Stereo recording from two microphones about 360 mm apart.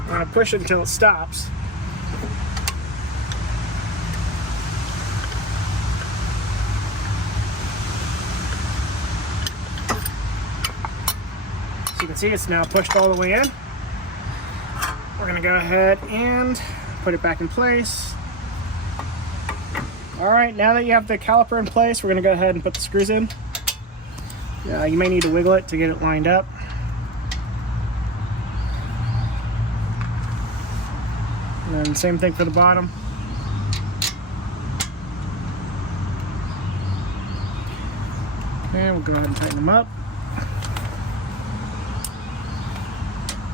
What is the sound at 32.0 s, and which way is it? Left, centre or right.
Speech, right.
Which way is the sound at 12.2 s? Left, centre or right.
Right.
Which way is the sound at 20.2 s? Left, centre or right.
Right.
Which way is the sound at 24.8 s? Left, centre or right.
Right.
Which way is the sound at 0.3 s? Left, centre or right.
Right.